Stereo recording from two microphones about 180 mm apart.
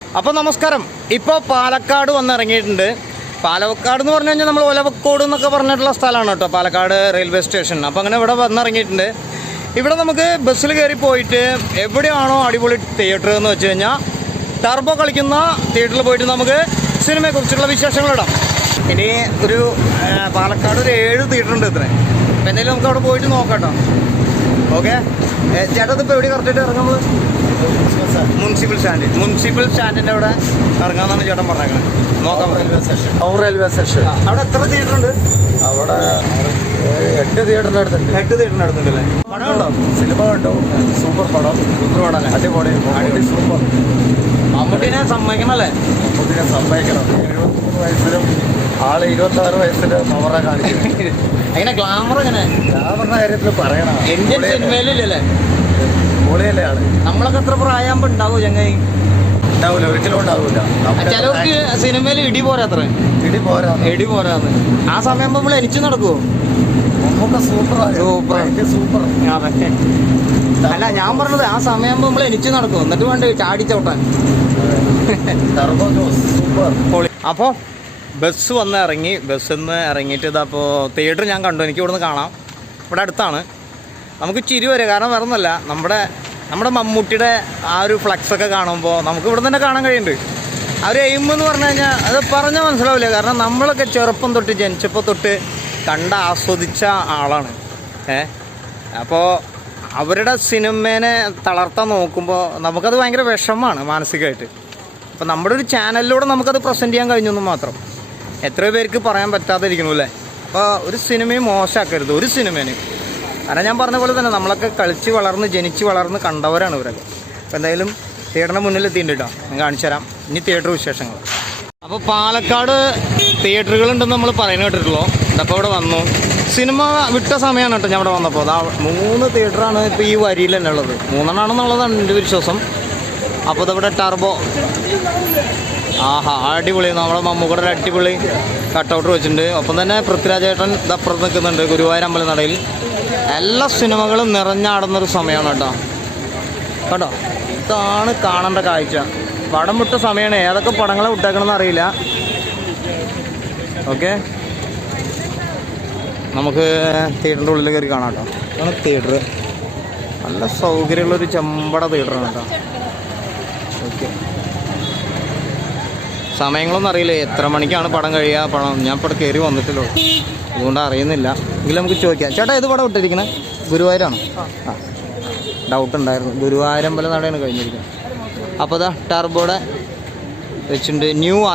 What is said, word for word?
അപ്പോൾ നമസ്കാരം. ഇപ്പോൾ പാലക്കാട് വന്നിറങ്ങിയിട്ടുണ്ട്. പാലക്കാട് എന്ന് പറഞ്ഞു കഴിഞ്ഞാൽ നമ്മൾ ഒലവക്കോട് എന്നൊക്കെ പറഞ്ഞിട്ടുള്ള സ്ഥലമാണ് കേട്ടോ, പാലക്കാട് റെയിൽവേ സ്റ്റേഷൻ. അപ്പോൾ അങ്ങനെ ഇവിടെ വന്നിറങ്ങിയിട്ടുണ്ട്. ഇവിടെ നമുക്ക് ബസ്സിൽ കയറി പോയിട്ട് എവിടെയാണോ അടിപൊളി തിയേറ്റർ എന്ന് വെച്ച് കഴിഞ്ഞാൽ ടർബോ കളിക്കുന്ന തിയേറ്ററിൽ പോയിട്ട് നമുക്ക് സിനിമയെക്കുറിച്ചുള്ള വിശേഷങ്ങളിടാം. ഇനി ഒരു പാലക്കാട് ഒരു ഏഴ് തിയേറ്റർ ഉണ്ട് ഇത്രയും. അപ്പോൾ എന്തെങ്കിലും നമുക്ക് അവിടെ പോയിട്ട് നോക്കാം കേട്ടോ. ഓക്കെ ചേട്ടാ, ഇതിപ്പോൾ എവിടെ കറക്റ്റായിട്ട് ഇറങ്ങാം? നമ്മൾ മുനിസിപ്പൽ സ്റ്റാൻഡ് മുനിസിപ്പൽ സ്റ്റാൻഡിൻ്റെ അവിടെ ഇറങ്ങാമെന്നാണ് ചേട്ടൻ പറഞ്ഞേക്കുന്നത്. നോക്കാം. റെയിൽവേ സ്റ്റേഷൻ ഓ റെയിൽവേ സ്റ്റേഷൻ അവിടെ എത്ര തിയേറ്റർ ഉണ്ട്? അവിടെ എട്ട് തിയേറ്ററിൻ്റെ അടുത്തുണ്ട്. എട്ട് തിയേറ്ററിൻ്റെ അടുത്തുണ്ടല്ലേ? പടം ഉണ്ടോ? സിനിമ ഉണ്ടോ? സൂപ്പർ പടം. സൂപ്പർ പടം. അടിപൊളി അടിപൊളി സൂപ്പർ. മമ്മൂട്ടിനെ സമ്മതിക്കണം അല്ലേ? മമ്മൂട്ടിനെ സമ്മതിക്കണം. എഴുപത്തിമൂന്ന് വയസ്സിലും ആള് ഇരുപത്താറ് വയസ്സിൽ പവറെ കാണിക്കുന്നത്. അങ്ങനെ ഗ്ലാമർ എങ്ങനെ? ഗ്ലാമറിന്റെ കാര്യത്തിൽ പറയണം. ഇന്ത്യൻ സിനിമയിലില്ലല്ലേ? പൊളിയല്ലേ ആള്? നമ്മളൊക്കെ എത്ര പ്രായമാകുമ്പോൾ ഉണ്ടാവും ചങ്ങായി? ഉണ്ടാവില്ല, ഒരിക്കലും ഉണ്ടാവില്ല. ചിലർക്ക് സിനിമയിൽ ഇടി പോരാ. അത്ര ഇടി പോരാ ഇടി പോരാന്ന് ആ സമയം നമ്മൾ എനിക്ക് നടക്കുമോ? നമുക്ക് സൂപ്പർ സൂപ്പർ സൂപ്പർ. അല്ല, ഞാൻ പറഞ്ഞത് ആ സമയം നമ്മൾ എനിക്ക് നടക്കും, എന്നിട്ട് വേണ്ട ചാടിച്ചോട്ടാൻ. അപ്പോൾ ബസ് വന്ന് ഇറങ്ങി. ബസ്സിൽ നിന്ന് ഇറങ്ങിയിട്ട് ഇതപ്പോൾ തിയേറ്റർ ഞാൻ കണ്ടു. എനിക്ക് ഇവിടുന്ന് കാണാം. ഇവിടെ അടുത്താണ്. നമുക്ക് ചിരി വരെ, കാരണം വേറെ ഒന്നുമല്ല, നമ്മുടെ നമ്മുടെ മമ്മൂട്ടിയുടെ ആ ഒരു ഫ്ലക്സൊക്കെ കാണുമ്പോൾ നമുക്ക് ഇവിടെ തന്നെ കാണാൻ കഴിയുന്നുണ്ട്. ആ ഒരു എയിം എന്ന് പറഞ്ഞു കഴിഞ്ഞാൽ അത് പറഞ്ഞാൽ മനസ്സിലാവില്ല. കാരണം നമ്മളൊക്കെ ചെറുപ്പം തൊട്ട് ജനിച്ചപ്പോൾ തൊട്ട് കണ്ട് ആസ്വദിച്ച ആളാണ്. ഏ അപ്പോൾ അവരുടെ സിനിമേനെ തളർത്താൻ നോക്കുമ്പോൾ നമുക്കത് ഭയങ്കര വിഷമമാണ് മാനസികമായിട്ട്. അപ്പോൾ നമ്മുടെ ഒരു ചാനലിലൂടെ നമുക്കത് പ്രസൻറ്റ് ചെയ്യാൻ കഴിഞ്ഞൊന്നും മാത്രം. എത്രയോ പേർക്ക് പറയാൻ പറ്റാതിരിക്കണു അല്ലേ? അപ്പോൾ ഒരു സിനിമയും മോശമാക്കരുത്, ഒരു സിനിമേനെയും. കാരണം ഞാൻ പറഞ്ഞ പോലെ തന്നെ നമ്മളൊക്കെ കളിച്ച് വളർന്ന് ജനിച്ച് വളർന്ന് കണ്ടവരാണ് ഇവരൊക്കെ. അപ്പോൾ എന്തായാലും തിയേറ്ററിൻ്റെ മുന്നിൽ എത്തിയിട്ടുണ്ട് കേട്ടോ. ഞാൻ കാണിച്ചു തരാം ഇനി തിയേറ്റർ വിശേഷങ്ങൾ. അപ്പോൾ പാലക്കാട് തിയേറ്ററുകളുണ്ടെന്ന് നമ്മൾ പറയുന്നത് കേട്ടിട്ടുള്ളൂ. ഇതപ്പോൾ ഇവിടെ വന്നു. സിനിമ വിട്ട സമയമാണ് കേട്ടോ ഞാൻ ഇവിടെ വന്നപ്പോൾ. അതാ മൂന്ന് തിയേറ്ററാണ് ഇപ്പോൾ ഈ വരിയിൽ തന്നെ ഉള്ളത്. മൂന്നെണ്ണമാണെന്നുള്ളതാണ് എൻ്റെ വിശ്വാസം. അപ്പോൾ ഇതവിടെ ടർബോ. ആഹാ, അടിപൊളി. നമ്മുടെ മമ്മൂക്കയുടെ ഒരു അടിപൊളി കട്ടൗട്ട് വെച്ചിട്ടുണ്ട്. ഒപ്പം തന്നെ പൃഥ്വിരാജേട്ടൻ ഇതപ്പുറത്ത് നിൽക്കുന്നുണ്ട് ഗുരുവായൂർ അമ്പലനടയിൽ. എല്ലാ സിനിമകളും നിറഞ്ഞാടുന്നൊരു സമയമാണ് കേട്ടോ. കേട്ടോ, ഇതാണ് കാണേണ്ട കാഴ്ച. പടം വിട്ട സമയമാണ്. ഏതൊക്കെ പടങ്ങളെ വിട്ടേക്കണമെന്ന് അറിയില്ല. ഓക്കെ, നമുക്ക് തിയേറ്ററിൻ്റെ ഉള്ളിൽ കയറി കാണാം കേട്ടോ. ഇതാണ് തിയേറ്റർ. നല്ല സൗകര്യമുള്ളൊരു ചെമ്പട തിയേറ്ററാണ് കേട്ടോ. ഓക്കെ, സമയങ്ങളൊന്നും അറിയില്ല, എത്ര മണിക്കാണ് പടം കഴിയുക. പടം ഞാൻ ഇപ്പോൾ കയറി വന്നിട്ടില്ലോ, അതുകൊണ്ട് അറിയുന്നില്ല. എങ്കിലും നമുക്ക് ചോദിക്കാം. ചേട്ടാ, ഇത് പടം വിട്ടിരിക്കണേ ഗുരുവായൂരാണ്? ആ, ഡൗട്ട് ഉണ്ടായിരുന്നു. ഗുരുവായൂരമ്പലം നടയാണ് കഴിഞ്ഞിരിക്കുന്നത്. അപ്പോൾ അതാ ടർബോയുടെ വെച്ചിട്ടുണ്ട്. ന്യൂ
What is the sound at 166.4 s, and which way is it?
Speech, centre (ahead or behind).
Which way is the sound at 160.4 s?
15° left (ahead or behind).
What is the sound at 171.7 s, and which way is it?
A man's voice, 15° left (ahead or behind).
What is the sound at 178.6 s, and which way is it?
Speech, centre (ahead or behind).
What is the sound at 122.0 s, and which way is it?
Speech, 5° right (ahead or behind).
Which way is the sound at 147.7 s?
5° left (ahead or behind).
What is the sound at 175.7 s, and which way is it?
Speech, 10° left (ahead or behind).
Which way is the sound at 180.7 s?
Centre (ahead or behind).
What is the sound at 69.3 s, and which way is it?
Speech, 10° right (ahead or behind).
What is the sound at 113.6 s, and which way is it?
Speech, 10° right (ahead or behind).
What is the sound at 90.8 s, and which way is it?
Speech, 5° right (ahead or behind).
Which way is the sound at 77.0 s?
10° right (ahead or behind).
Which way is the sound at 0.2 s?
5° right (ahead or behind).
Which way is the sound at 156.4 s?
Centre (ahead or behind).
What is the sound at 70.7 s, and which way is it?
Speech, 15° right (ahead or behind).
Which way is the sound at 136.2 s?
Centre (ahead or behind).